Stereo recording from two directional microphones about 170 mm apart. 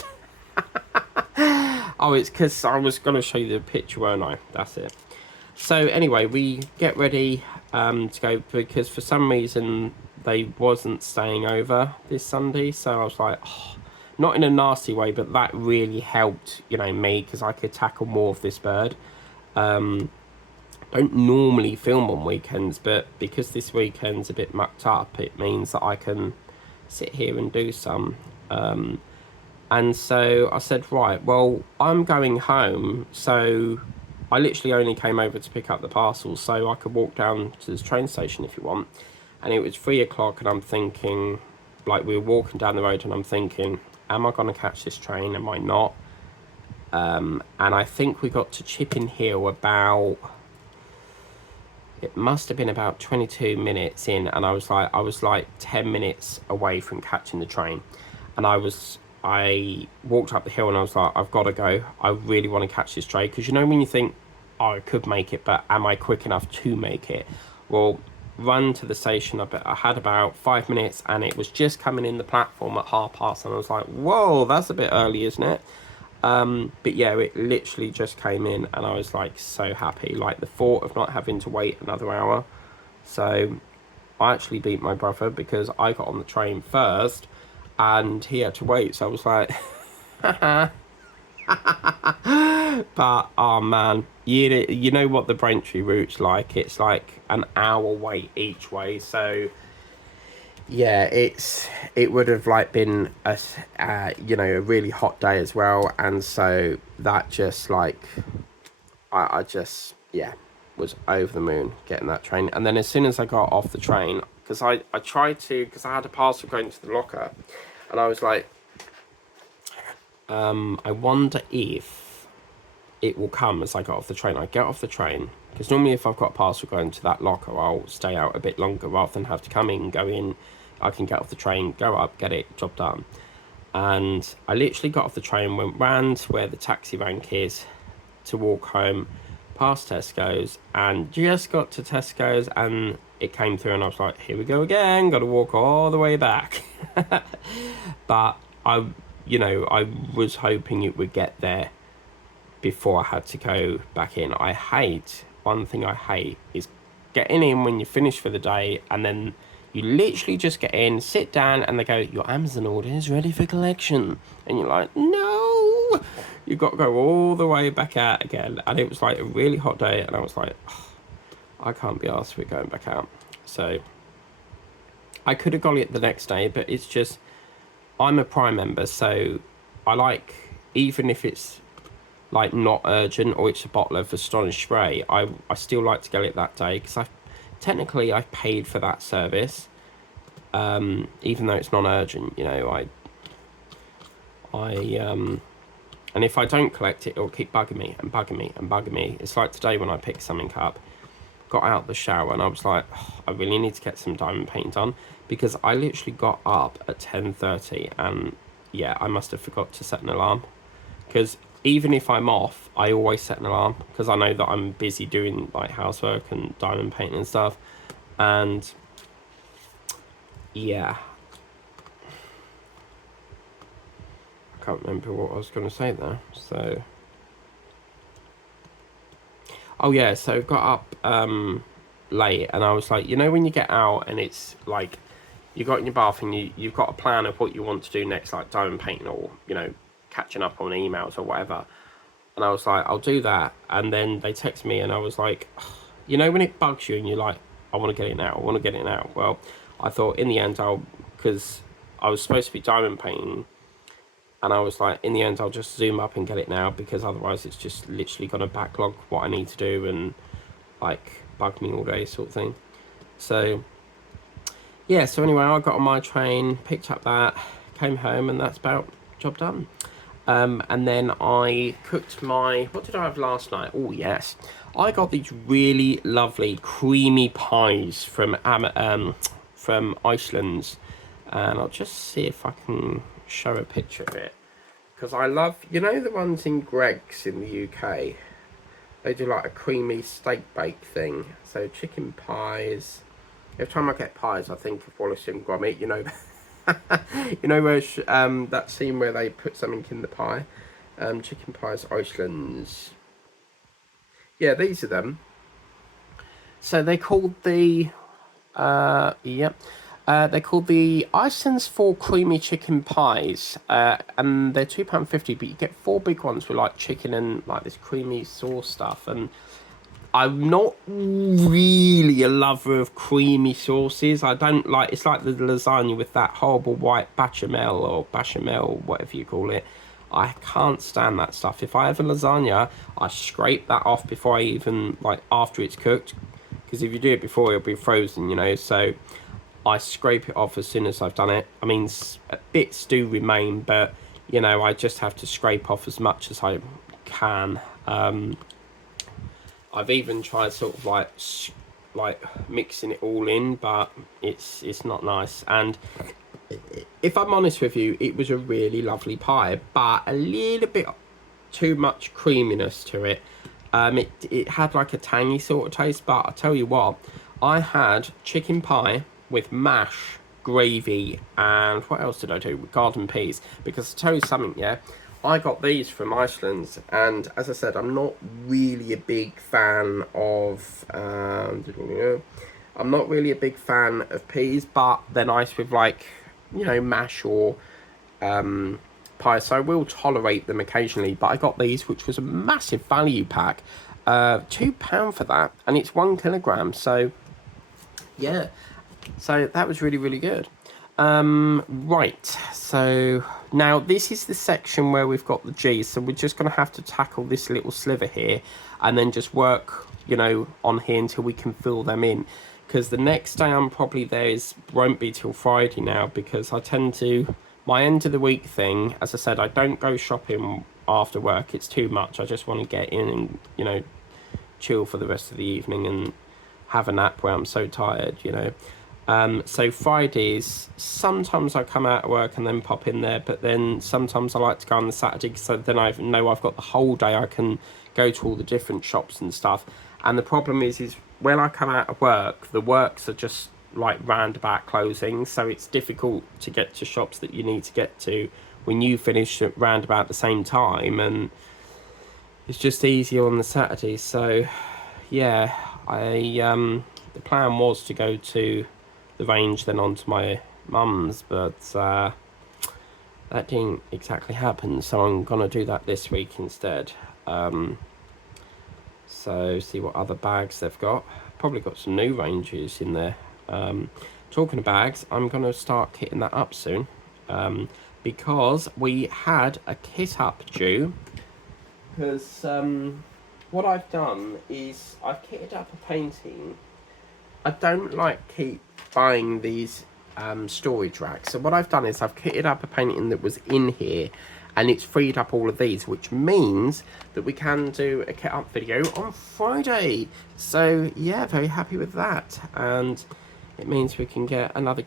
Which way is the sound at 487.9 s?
Centre (ahead or behind).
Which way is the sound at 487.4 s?
25° left (ahead or behind).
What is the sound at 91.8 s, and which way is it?
Speech, 20° right (ahead or behind).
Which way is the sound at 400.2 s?
30° right (ahead or behind).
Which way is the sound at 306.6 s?
10° right (ahead or behind).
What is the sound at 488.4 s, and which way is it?
Speech, 10° right (ahead or behind).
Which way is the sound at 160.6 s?
35° right (ahead or behind).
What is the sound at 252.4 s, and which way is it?
Speech, 30° right (ahead or behind).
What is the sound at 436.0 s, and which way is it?
Speech, 40° right (ahead or behind).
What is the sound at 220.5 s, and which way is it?
Speech, 35° right (ahead or behind).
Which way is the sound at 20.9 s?
40° right (ahead or behind).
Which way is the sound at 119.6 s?
35° right (ahead or behind).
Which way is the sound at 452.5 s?
35° right (ahead or behind).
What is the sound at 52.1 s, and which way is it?
Speech, 35° right (ahead or behind).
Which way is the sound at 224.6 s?
40° right (ahead or behind).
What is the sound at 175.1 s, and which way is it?
Speech, 40° right (ahead or behind).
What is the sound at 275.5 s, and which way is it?
Speech, 35° right (ahead or behind).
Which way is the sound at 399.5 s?
20° left (ahead or behind).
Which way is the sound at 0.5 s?
10° right (ahead or behind).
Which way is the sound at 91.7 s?
20° right (ahead or behind).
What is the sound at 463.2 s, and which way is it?
Speech, 35° right (ahead or behind).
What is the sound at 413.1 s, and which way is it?
Speech, 30° right (ahead or behind).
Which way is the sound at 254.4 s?
30° right (ahead or behind).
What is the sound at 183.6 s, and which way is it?
Speech, 35° right (ahead or behind).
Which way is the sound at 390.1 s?
10° right (ahead or behind).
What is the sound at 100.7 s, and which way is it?
Speech, 35° right (ahead or behind).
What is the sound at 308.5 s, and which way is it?
Speech, 20° right (ahead or behind).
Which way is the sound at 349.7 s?
35° right (ahead or behind).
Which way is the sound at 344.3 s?
35° right (ahead or behind).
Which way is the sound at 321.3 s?
30° right (ahead or behind).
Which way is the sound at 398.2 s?
20° right (ahead or behind).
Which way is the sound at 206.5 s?
35° right (ahead or behind).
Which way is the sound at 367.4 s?
30° right (ahead or behind).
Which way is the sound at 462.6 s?
35° right (ahead or behind).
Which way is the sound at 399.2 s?
5° left (ahead or behind).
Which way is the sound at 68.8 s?
30° right (ahead or behind).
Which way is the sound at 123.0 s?
40° right (ahead or behind).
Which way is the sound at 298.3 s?
15° right (ahead or behind).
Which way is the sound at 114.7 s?
Centre (ahead or behind).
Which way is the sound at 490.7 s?
20° right (ahead or behind).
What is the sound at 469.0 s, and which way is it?
Speech, 35° right (ahead or behind).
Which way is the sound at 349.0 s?
30° right (ahead or behind).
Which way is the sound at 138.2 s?
40° right (ahead or behind).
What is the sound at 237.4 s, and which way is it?
Speech, centre (ahead or behind).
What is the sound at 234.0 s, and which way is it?
Speech, 10° right (ahead or behind).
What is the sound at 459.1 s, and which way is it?
Speech, 35° right (ahead or behind).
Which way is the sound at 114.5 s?
20° right (ahead or behind).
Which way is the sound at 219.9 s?
40° right (ahead or behind).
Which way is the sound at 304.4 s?
10° right (ahead or behind).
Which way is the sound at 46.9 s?
25° right (ahead or behind).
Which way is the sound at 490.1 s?
5° left (ahead or behind).